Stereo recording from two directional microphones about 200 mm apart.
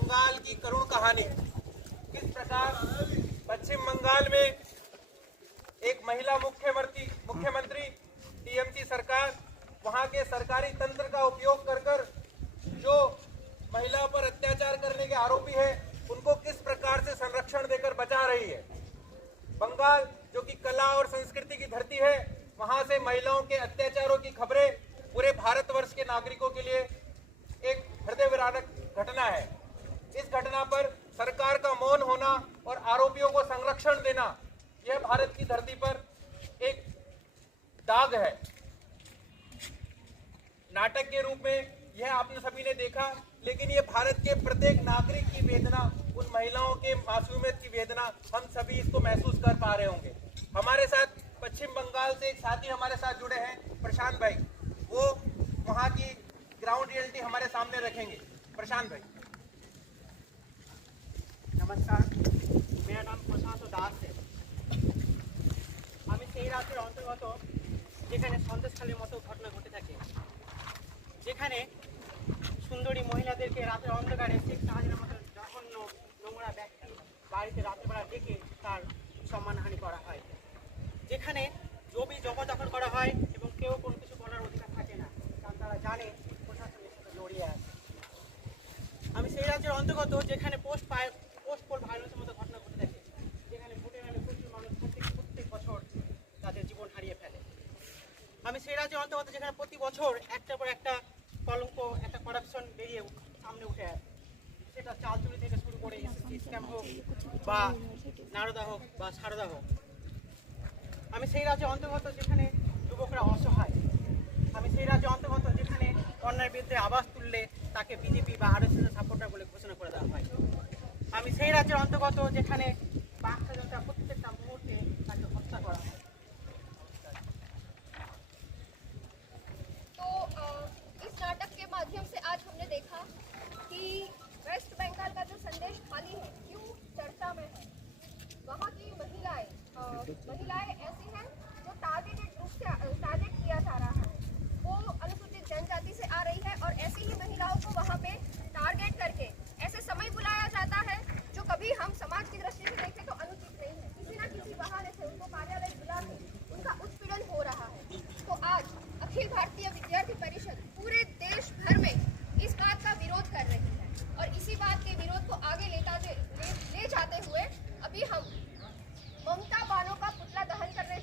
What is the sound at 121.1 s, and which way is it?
Speech, 10° right (ahead or behind).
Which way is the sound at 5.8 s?
Centre (ahead or behind).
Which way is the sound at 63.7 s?
Centre (ahead or behind).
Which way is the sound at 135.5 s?
10° right (ahead or behind).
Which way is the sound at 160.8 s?
50° right (ahead or behind).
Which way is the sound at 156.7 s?
15° right (ahead or behind).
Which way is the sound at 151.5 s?
Centre (ahead or behind).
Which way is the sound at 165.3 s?
25° right (ahead or behind).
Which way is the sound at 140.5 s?
5° left (ahead or behind).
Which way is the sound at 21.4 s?
10° left (ahead or behind).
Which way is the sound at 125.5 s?
20° right (ahead or behind).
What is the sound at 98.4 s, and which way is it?
Speech, centre (ahead or behind).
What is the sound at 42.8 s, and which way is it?
Vehicle, 10° left (ahead or behind).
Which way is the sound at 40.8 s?
5° left (ahead or behind).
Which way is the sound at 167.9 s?
20° right (ahead or behind).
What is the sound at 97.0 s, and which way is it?
Boat, centre (ahead or behind).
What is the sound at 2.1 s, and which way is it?
A man's voice, 10° left (ahead or behind).